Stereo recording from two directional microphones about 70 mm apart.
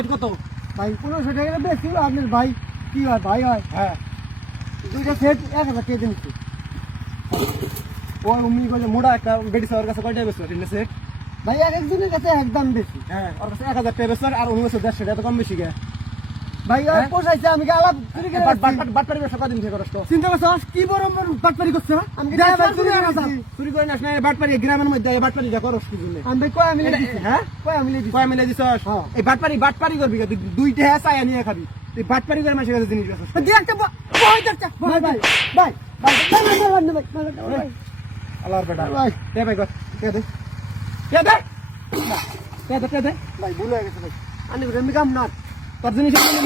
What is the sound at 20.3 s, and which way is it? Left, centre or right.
Speech, left.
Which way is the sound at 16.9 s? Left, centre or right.
Left.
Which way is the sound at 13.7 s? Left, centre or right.
Left.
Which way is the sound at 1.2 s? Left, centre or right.
Left.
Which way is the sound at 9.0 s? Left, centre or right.
Left.